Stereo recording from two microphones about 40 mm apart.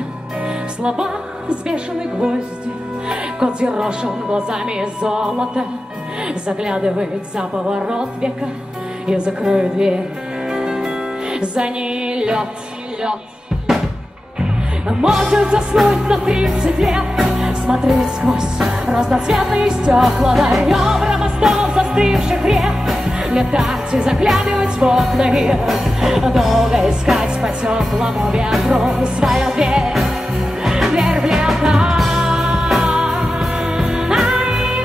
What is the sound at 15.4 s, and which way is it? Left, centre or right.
A woman's voice, right.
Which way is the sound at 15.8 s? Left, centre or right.
Centre.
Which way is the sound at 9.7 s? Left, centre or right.
Centre.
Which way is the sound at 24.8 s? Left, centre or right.
Centre.